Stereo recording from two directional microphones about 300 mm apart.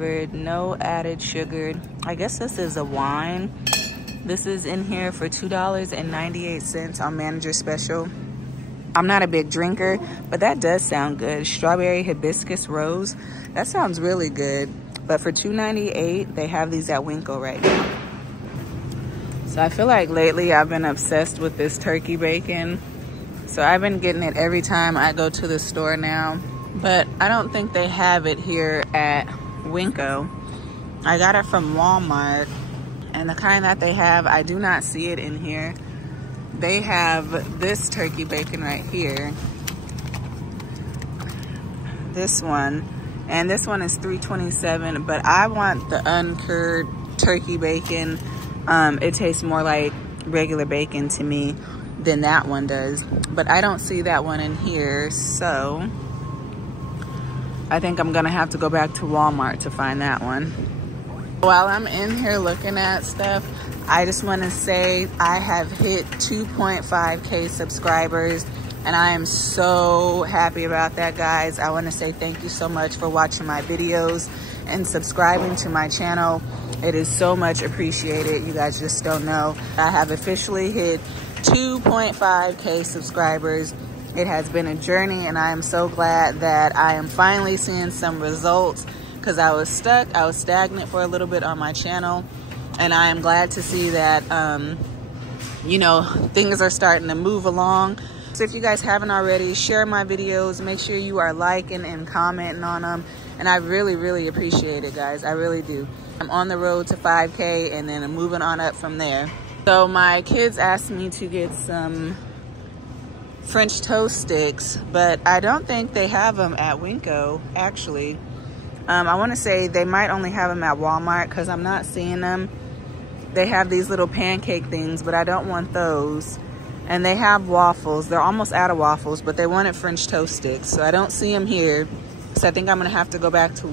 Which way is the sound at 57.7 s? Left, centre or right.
Centre.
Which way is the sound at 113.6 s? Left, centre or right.
Centre.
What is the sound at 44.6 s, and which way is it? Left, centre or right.
Speech, centre.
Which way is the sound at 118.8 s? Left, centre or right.
Centre.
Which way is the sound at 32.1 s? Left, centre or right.
Right.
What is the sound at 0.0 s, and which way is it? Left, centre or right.
Speech, centre.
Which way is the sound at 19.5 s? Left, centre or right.
Centre.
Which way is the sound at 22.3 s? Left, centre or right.
Centre.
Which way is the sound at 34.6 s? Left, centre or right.
Centre.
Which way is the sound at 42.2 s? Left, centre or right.
Centre.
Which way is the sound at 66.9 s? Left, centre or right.
Centre.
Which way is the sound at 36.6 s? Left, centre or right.
Centre.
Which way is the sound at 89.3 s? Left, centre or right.
Centre.